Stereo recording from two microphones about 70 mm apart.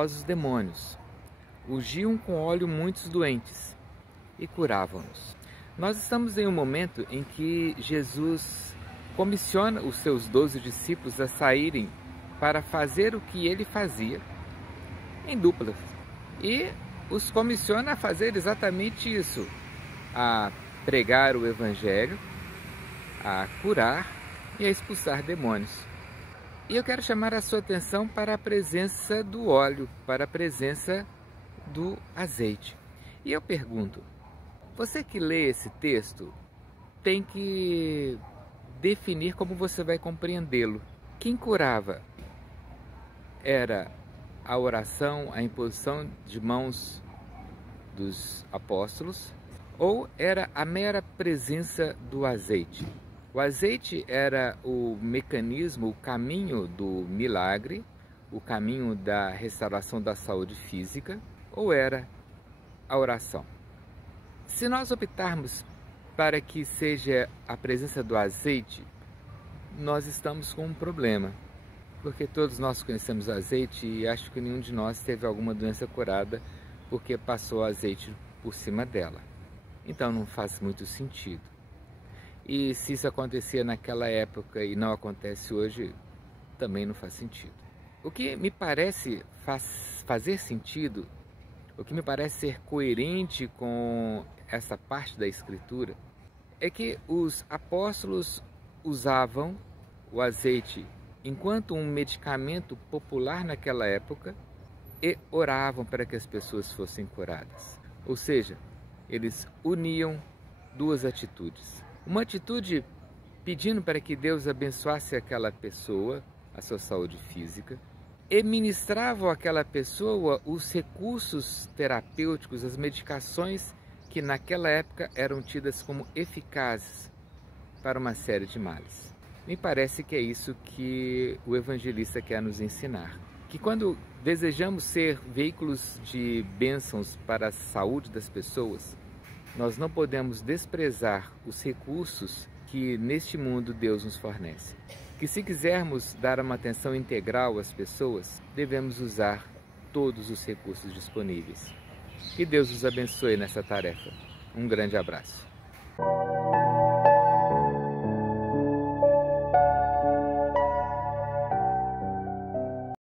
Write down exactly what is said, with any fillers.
Os demônios ungiam com óleo muitos doentes e curavam-nos. Nós estamos em um momento em que Jesus comissiona os seus doze discípulos a saírem para fazer o que ele fazia em duplas. E os comissiona a fazer exatamente isso, a pregar o Evangelho, a curar e a expulsar demônios. E eu quero chamar a sua atenção para a presença do óleo, para a presença do azeite. E eu pergunto, você que lê esse texto tem que definir como você vai compreendê-lo. Quem curava era a oração, a imposição de mãos dos apóstolos, ou era a mera presença do azeite? O azeite era o mecanismo, o caminho do milagre, o caminho da restauração da saúde física, ou era a oração? Se nós optarmos para que seja a presença do azeite, nós estamos com um problema, porque todos nós conhecemos azeite e acho que nenhum de nós teve alguma doença curada porque passou azeite por cima dela. Então não faz muito sentido. E se isso acontecia naquela época e não acontece hoje, também não faz sentido. O que me parece faz, fazer sentido, o que me parece ser coerente com essa parte da Escritura, é que os apóstolos usavam o azeite enquanto um medicamento popular naquela época e oravam para que as pessoas fossem curadas. Ou seja, eles uniam duas atitudes. Uma atitude pedindo para que Deus abençoasse aquela pessoa, a sua saúde física, e ministravam àquela pessoa os recursos terapêuticos, as medicações que naquela época eram tidas como eficazes para uma série de males. Me parece que é isso que o evangelista quer nos ensinar. Que quando desejamos ser veículos de bênçãos para a saúde das pessoas, nós não podemos desprezar os recursos que neste mundo Deus nos fornece. Que se quisermos dar uma atenção integral às pessoas, devemos usar todos os recursos disponíveis. Que Deus os abençoe nessa tarefa. Um grande abraço.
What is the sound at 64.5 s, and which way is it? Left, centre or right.
Speech, left.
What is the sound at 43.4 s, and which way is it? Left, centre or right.
Speech, left.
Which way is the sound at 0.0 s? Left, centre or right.
Left.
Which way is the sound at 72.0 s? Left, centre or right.
Left.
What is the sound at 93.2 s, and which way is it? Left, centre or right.
Speech, left.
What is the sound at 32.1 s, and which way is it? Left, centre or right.
Speech, left.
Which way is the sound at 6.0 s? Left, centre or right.
Left.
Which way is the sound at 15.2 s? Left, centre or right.
Left.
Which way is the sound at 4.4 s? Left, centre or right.
Left.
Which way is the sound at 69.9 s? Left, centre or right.
Left.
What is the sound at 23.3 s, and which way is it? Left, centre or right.
Speech, left.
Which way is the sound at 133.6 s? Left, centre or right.
Left.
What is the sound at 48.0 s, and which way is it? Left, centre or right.
Speech, left.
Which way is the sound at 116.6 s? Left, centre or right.
Left.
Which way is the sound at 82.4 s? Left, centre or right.
Left.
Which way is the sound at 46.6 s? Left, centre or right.
Left.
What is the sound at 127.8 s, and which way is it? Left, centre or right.
Speech, left.